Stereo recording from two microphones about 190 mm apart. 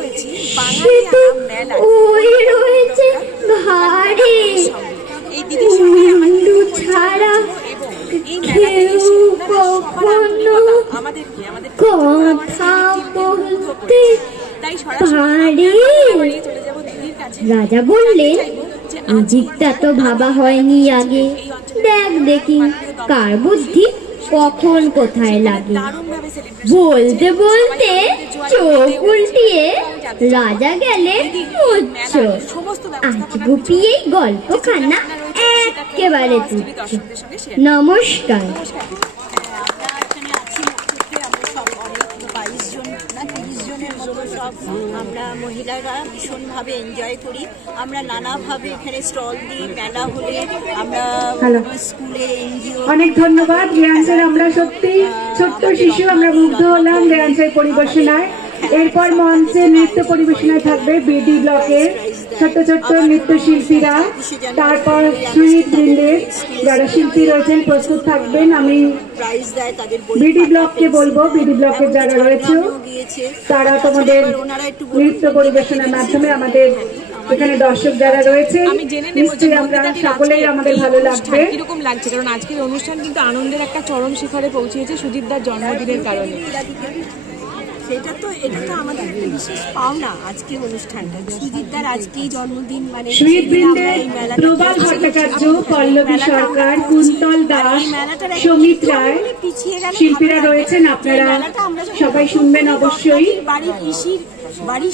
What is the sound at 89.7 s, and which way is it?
A woman's voice, 20° left (ahead or behind).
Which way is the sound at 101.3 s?
20° left (ahead or behind).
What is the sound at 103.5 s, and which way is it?
A woman's voice, 20° left (ahead or behind).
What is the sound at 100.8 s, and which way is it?
A woman's voice, 50° left (ahead or behind).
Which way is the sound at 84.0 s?
30° right (ahead or behind).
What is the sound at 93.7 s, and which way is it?
A woman's voice, 45° left (ahead or behind).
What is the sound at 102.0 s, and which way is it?
A woman's voice, 40° left (ahead or behind).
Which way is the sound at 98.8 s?
25° left (ahead or behind).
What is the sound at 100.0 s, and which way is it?
Speech, 40° left (ahead or behind).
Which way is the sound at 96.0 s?
25° left (ahead or behind).